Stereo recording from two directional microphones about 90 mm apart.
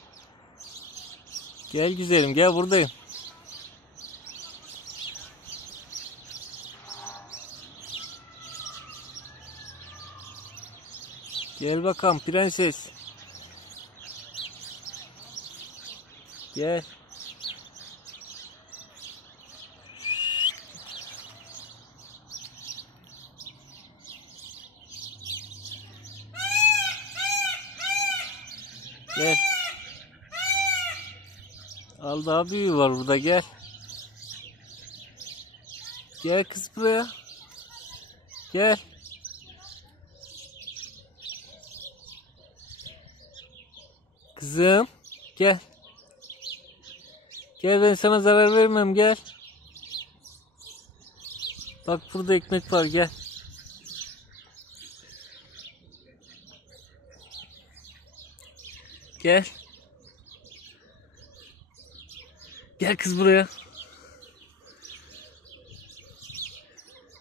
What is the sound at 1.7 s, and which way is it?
Speech, 90° left.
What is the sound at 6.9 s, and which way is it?
Chirp, 30° left (ahead or behind).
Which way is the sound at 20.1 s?
60° left (ahead or behind).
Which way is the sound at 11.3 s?
90° left.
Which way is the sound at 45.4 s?
55° left (ahead or behind).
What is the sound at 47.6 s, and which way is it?
Speech, 60° left (ahead or behind).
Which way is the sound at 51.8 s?
75° left (ahead or behind).